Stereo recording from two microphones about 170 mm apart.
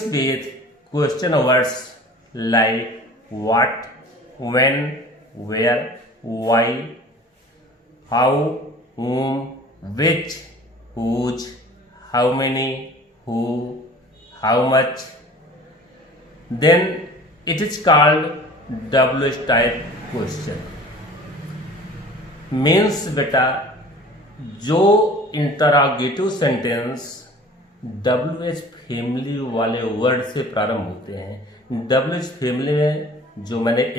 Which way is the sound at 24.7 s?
30° left (ahead or behind).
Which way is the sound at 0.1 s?
20° left (ahead or behind).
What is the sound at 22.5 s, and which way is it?
A man's voice, 25° left (ahead or behind).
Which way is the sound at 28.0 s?
25° left (ahead or behind).